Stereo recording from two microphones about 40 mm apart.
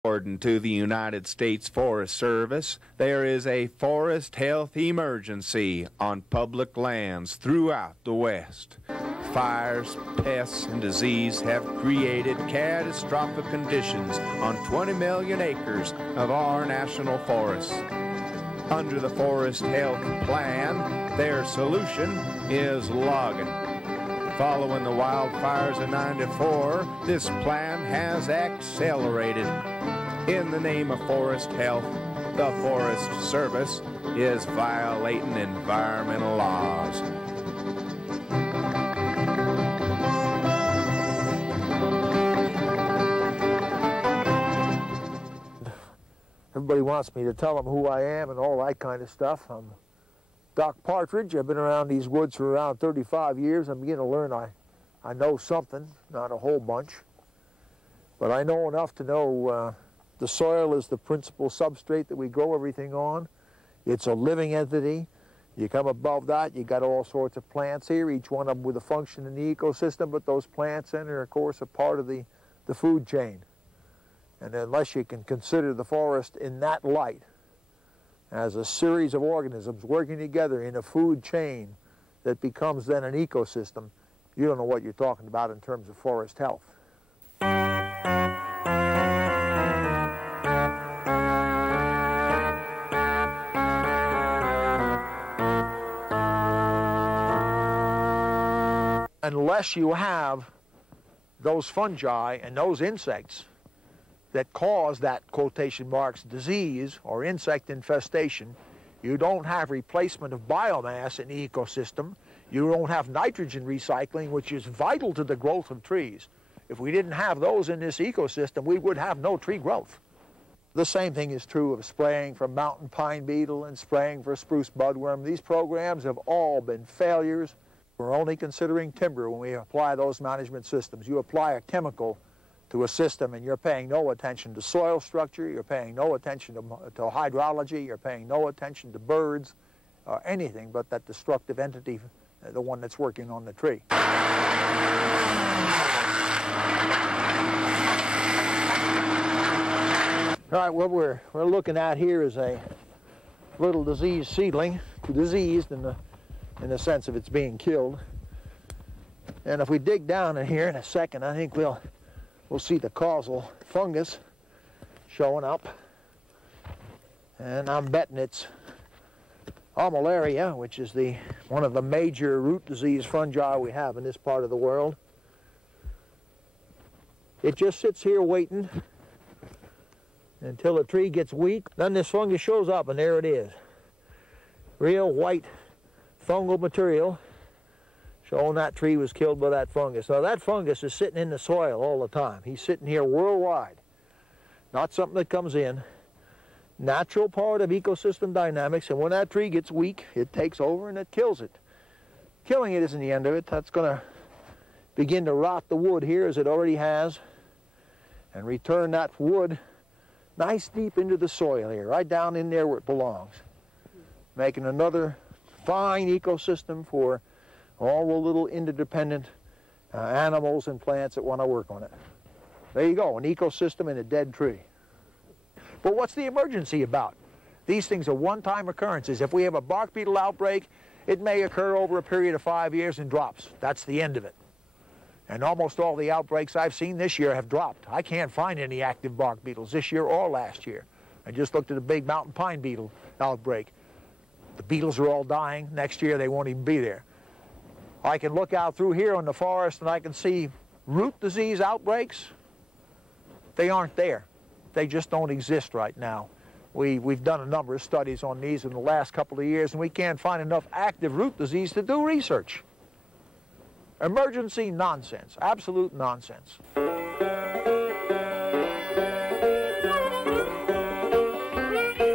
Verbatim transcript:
According to the United States Forest Service, there is a forest health emergency on public lands throughout the West. Fires, pests, and disease have created catastrophic conditions on twenty million acres of our national forests. Under the Forest Health Plan, their solution is logging. Following the wildfires of ninety-four, this plan has accelerated. In the name of forest health, the Forest Service is violating environmental laws. Everybody wants me to tell them who I am and all that kind of stuff. I'm Doc Partridge. I've been around these woods for around thirty-five years. I'm beginning to learn I, I know something, not a whole bunch. But I know enough to know uh, the soil is the principal substrate that we grow everything on. It's a living entity. You come above that, you got all sorts of plants here, each one of them with a function in the ecosystem, but those plants then are, of course, a part of the, the food chain. And unless you can consider the forest in that light, as a series of organisms working together in a food chain that becomes then an ecosystem, you don't know what you're talking about in terms of forest health. Unless you have those fungi and those insects that cause that, quotation marks, disease or insect infestation, you don't have replacement of biomass in the ecosystem. You don't have nitrogen recycling, which is vital to the growth of trees. If we didn't have those in this ecosystem, we would have no tree growth. The same thing is true of spraying for mountain pine beetle and spraying for spruce budworm. These programs have all been failures. We're only considering timber when we apply those management systems. You apply a chemical to a system and you're paying no attention to soil structure, you're paying no attention to, to hydrology, you're paying no attention to birds, or anything but that destructive entity, the one that's working on the tree. All right, what we're, we're looking at here is a little diseased seedling, diseased in the, in the sense of it's being killed. And if we dig down in here in a second, I think we'll We'll see the causal fungus showing up, and I'm betting it's Armillaria, which is the one of the major root disease fungi we have in this part of the world. It just sits here waiting until the tree gets weak. Then this fungus shows up, and there it is. Real white fungal material showing that tree was killed by that fungus. Now that fungus is sitting in the soil all the time. He's sitting here worldwide. Not something that comes in. Natural part of ecosystem dynamics, and when that tree gets weak, it takes over and it kills it. Killing it isn't the end of it. That's going to begin to rot the wood here as it already has, and return that wood nice deep into the soil here, right down in there where it belongs, making another fine ecosystem for all the little interdependent uh, animals and plants that want to work on it. There you go, an ecosystem in a dead tree. But what's the emergency about? These things are one-time occurrences. If we have a bark beetle outbreak, it may occur over a period of five years and drops. That's the end of it. And almost all the outbreaks I've seen this year have dropped. I can't find any active bark beetles this year or last year. I just looked at a big mountain pine beetle outbreak. The beetles are all dying. Next year they won't even be there. I can look out through here on the forest and I can see root disease outbreaks. They aren't there. They just don't exist right now. We, we've done a number of studies on these in the last couple of years, and we can't find enough active root disease to do research. Emergency nonsense, absolute nonsense.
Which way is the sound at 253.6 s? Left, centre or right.
Right.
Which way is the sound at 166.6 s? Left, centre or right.
Right.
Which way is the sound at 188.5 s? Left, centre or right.
Right.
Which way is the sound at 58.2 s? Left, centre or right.
Centre.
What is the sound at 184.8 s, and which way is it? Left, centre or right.
A man's voice, centre.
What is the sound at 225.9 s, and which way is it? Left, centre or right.
Speech, right.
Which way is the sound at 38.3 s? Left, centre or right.
Right.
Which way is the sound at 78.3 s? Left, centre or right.
Right.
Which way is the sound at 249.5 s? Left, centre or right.
Right.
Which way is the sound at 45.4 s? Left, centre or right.
Right.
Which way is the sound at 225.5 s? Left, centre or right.
Right.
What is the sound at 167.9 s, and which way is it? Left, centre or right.
Speech, right.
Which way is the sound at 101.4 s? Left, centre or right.
Centre.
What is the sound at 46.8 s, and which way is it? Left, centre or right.
Speech, centre.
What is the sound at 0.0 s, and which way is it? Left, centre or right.
Speech, right.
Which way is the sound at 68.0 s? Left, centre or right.
Right.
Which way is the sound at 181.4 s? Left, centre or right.
Right.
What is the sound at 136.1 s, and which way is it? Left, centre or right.
Speech, right.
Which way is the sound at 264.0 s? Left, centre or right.
Centre.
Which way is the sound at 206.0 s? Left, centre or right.
Right.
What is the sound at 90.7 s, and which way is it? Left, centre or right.
Music, right.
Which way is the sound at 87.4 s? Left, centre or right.
Centre.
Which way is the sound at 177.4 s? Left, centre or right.
Right.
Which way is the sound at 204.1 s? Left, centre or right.
Right.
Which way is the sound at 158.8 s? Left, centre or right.
Right.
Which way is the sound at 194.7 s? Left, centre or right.
Centre.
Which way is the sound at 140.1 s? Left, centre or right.
Right.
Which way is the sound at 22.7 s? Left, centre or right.
Centre.